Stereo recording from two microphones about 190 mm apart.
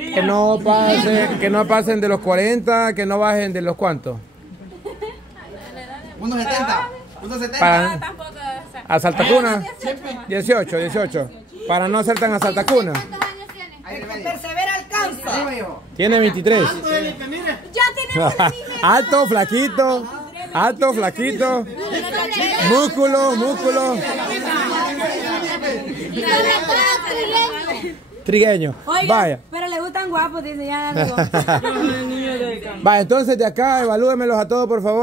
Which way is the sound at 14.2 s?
10° left (ahead or behind).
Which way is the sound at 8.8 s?
10° right (ahead or behind).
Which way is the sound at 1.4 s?
10° right (ahead or behind).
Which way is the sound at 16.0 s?
25° right (ahead or behind).